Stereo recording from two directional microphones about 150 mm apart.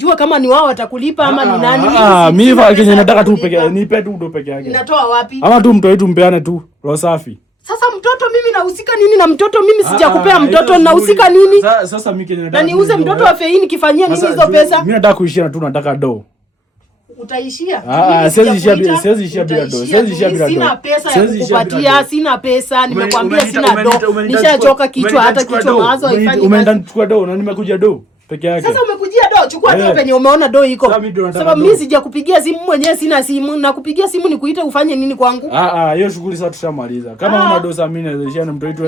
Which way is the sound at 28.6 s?
90° left.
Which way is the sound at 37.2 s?
45° left (ahead or behind).